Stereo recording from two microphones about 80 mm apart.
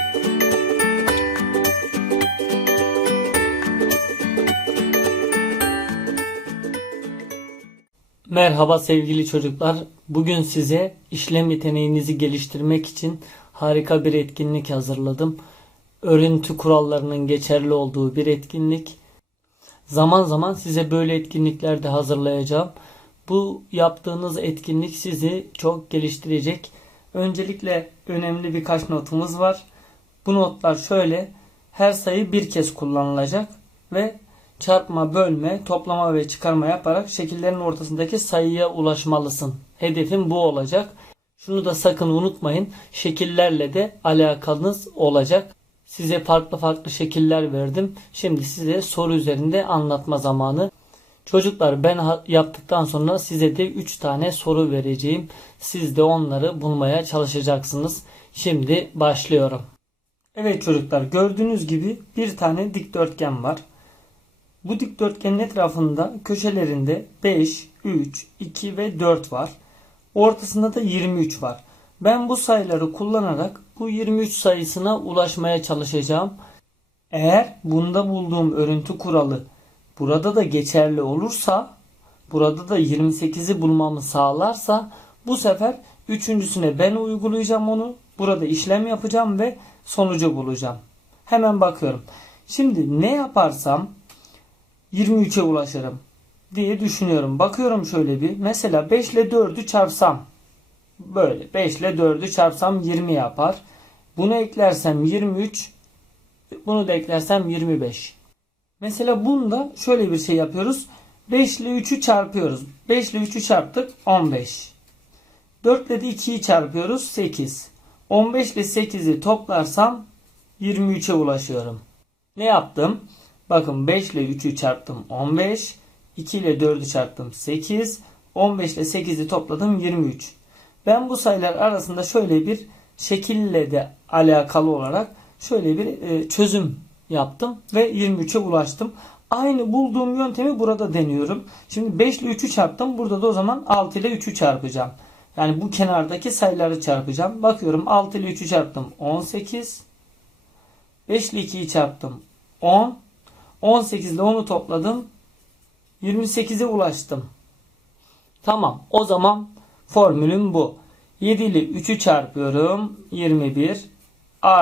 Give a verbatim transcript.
Merhaba sevgili çocuklar. Bugün size işlem yeteneğinizi geliştirmek için harika bir etkinlik hazırladım. Örüntü kurallarının geçerli olduğu bir etkinlik. Zaman zaman size böyle etkinlikler de hazırlayacağım. Bu yaptığınız etkinlik sizi çok geliştirecek. Öncelikle önemli birkaç notumuz var. Bu notlar şöyle: her sayı bir kez kullanılacak ve çarpma, bölme, toplama ve çıkarma yaparak şekillerin ortasındaki sayıya ulaşmalısın. Hedefin bu olacak. Şunu da sakın unutmayın. Şekillerle de alakanız olacak. Size farklı farklı şekiller verdim. Şimdi size soru üzerinde anlatma zamanı. Çocuklar, ben yaptıktan sonra size de üç tane soru vereceğim. Siz de onları bulmaya çalışacaksınız. Şimdi başlıyorum. Evet çocuklar, gördüğünüz gibi bir tane dikdörtgen var. Bu dikdörtgenin etrafında köşelerinde beş, üç, iki ve dört var. Ortasında da yirmi üç var. Ben bu sayıları kullanarak bu yirmi üç sayısına ulaşmaya çalışacağım. Eğer bunda bulduğum örüntü kuralı burada da geçerli olursa, burada da yirmi sekizi bulmamı sağlarsa, bu sefer üçüncüsüne ben uygulayacağım onu. Burada işlem yapacağım ve sonucu bulacağım. Hemen bakıyorum. Şimdi ne yaparsam yirmi üçe ulaşırım diye düşünüyorum. Bakıyorum şöyle bir. Mesela beş ile dördü çarpsam, böyle beş ile dördü çarpsam yirmi yapar. Bunu eklersem yirmi üç. Bunu da eklersem yirmi beş. Mesela bunda şöyle bir şey yapıyoruz. beş ile üçü çarpıyoruz. beş ile üçü çarptık, on beş. dört ile de ikiyi çarpıyoruz, sekiz. on beş ile sekizi toplarsam yirmi üçe ulaşıyorum. Ne yaptım? Bakın, beş ile üçü çarptım, on beş. iki ile dördü çarptım, sekiz. on beş ile sekizi topladım, yirmi üç. Ben bu sayılar arasında şöyle bir şekille de alakalı olarak şöyle bir e, çözüm yaptım ve yirmi üçe ulaştım. Aynı bulduğum yöntemi burada deniyorum. Şimdi beş ile üçü çarptım. Burada da o zaman altı ile üçü çarpacağım. Yani bu kenardaki sayıları çarpacağım. Bakıyorum, altı ile üçü çarptım, on sekiz. beş ile ikiyi çarptım, on. on sekiz ile onu topladım, yirmi sekize ulaştım. Tamam, o zaman formülüm bu. yedi ile üçü çarpıyorum, yirmi bir.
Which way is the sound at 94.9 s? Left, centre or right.
Left.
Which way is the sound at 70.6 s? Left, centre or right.
Left.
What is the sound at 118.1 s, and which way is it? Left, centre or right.
Speech, left.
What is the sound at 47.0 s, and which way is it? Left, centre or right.
Speech, left.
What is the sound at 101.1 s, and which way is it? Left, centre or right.
Speech, left.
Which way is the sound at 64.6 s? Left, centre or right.
Left.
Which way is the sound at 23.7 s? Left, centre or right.
Left.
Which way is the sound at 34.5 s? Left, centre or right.
Left.